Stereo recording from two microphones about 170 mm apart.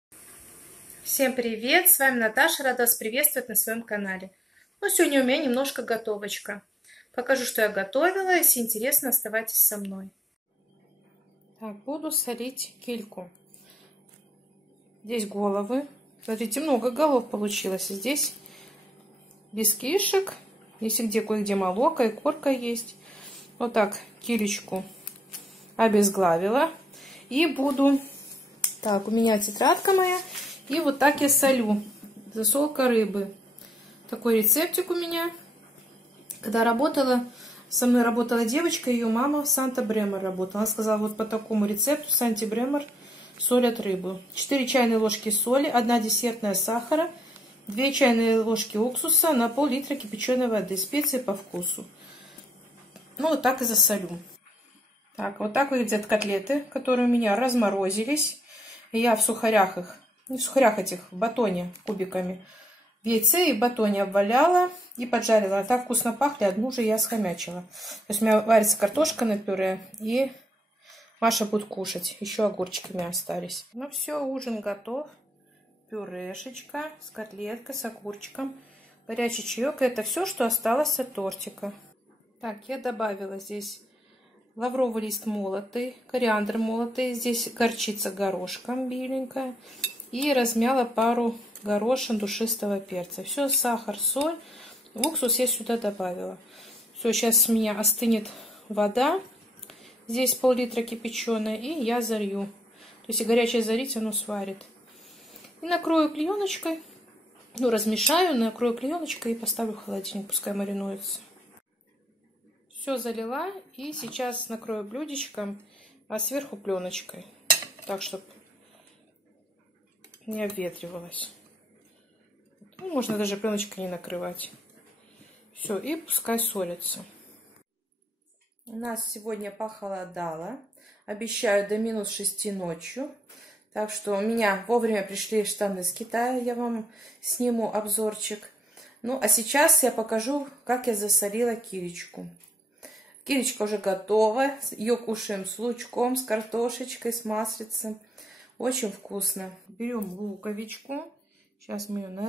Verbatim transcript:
Всем привет! С вами Наташа, рада вас приветствовать на своем канале. Ну, сегодня у меня немножко готовочка. Покажу, что я готовила. Если интересно, оставайтесь со мной. Так, буду солить кильку. Здесь головы. Смотрите, много голов получилось. Здесь без кишек. Если где кое-где молоко и корка есть. Вот так килечку обезглавила. И буду... Так, у меня тетрадка моя. И вот так я солю. Засолка рыбы. Такой рецептик у меня. Когда работала, со мной работала девочка, ее мама в Санта-Бремор работала. Она сказала, вот по такому рецепту в Санта-Бремор солят рыбу. четыре чайные ложки соли, одна десертная сахара, две чайные ложки уксуса на пол-литра кипяченой воды. Специи по вкусу. Ну, вот так и засолю. Так, вот так выглядят котлеты, которые у меня разморозились. Я в сухарях их, не в сухарях этих, в батоне кубиками. В яйце и в батоне обваляла и поджарила. А так вкусно пахли, одну же я схомячила. То есть у меня варится картошка на пюре, и Маша будет кушать. Еще огурчики у меня остались. Ну все, ужин готов. Пюрешечка с котлеткой, с огурчиком. Горячий чаек. Это все, что осталось от тортика. Так, я добавила здесь лавровый лист молотый, кориандр молотый. Здесь горчица горошком беленькая. И размяла пару горошин душистого перца. Все, сахар, соль, уксус я сюда добавила. Все, сейчас у меня остынет вода. Здесь пол-литра кипяченая. И я залью. То есть, если горячее залить, оно сварит. И накрою клееночкой. Ну, размешаю, накрою клееночкой и поставлю в холодильник. Пускай маринуется. Все залила. И сейчас накрою блюдечком, а сверху пленочкой. Так, чтобы не обветривалось. Ну, можно даже пленочкой не накрывать. Все, и пускай солится. У нас сегодня похолодало. Обещаю до минус шести ночью. Так что у меня вовремя пришли штаны с Китая. Я вам сниму обзорчик. Ну, а сейчас я покажу, как я засолила килечку. Килечка уже готова. Ее кушаем с лучком, с картошечкой, с маслицем. Очень вкусно. Берем луковичку. Сейчас мы ее нарежем.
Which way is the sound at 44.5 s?
10° right (ahead or behind).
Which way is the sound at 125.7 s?
5° left (ahead or behind).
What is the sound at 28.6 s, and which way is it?
Speech, 25° left (ahead or behind).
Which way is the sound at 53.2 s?
Centre (ahead or behind).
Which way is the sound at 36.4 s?
Centre (ahead or behind).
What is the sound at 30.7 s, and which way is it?
Speech, centre (ahead or behind).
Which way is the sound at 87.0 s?
Centre (ahead or behind).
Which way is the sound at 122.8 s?
10° left (ahead or behind).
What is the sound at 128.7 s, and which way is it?
Speech, centre (ahead or behind).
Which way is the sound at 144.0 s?
Centre (ahead or behind).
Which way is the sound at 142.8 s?
Centre (ahead or behind).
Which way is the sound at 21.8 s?
5° left (ahead or behind).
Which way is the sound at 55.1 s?
5° right (ahead or behind).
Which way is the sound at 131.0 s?
5° right (ahead or behind).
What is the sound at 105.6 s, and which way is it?
Speech, centre (ahead or behind).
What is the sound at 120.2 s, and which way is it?
Speech, 5° left (ahead or behind).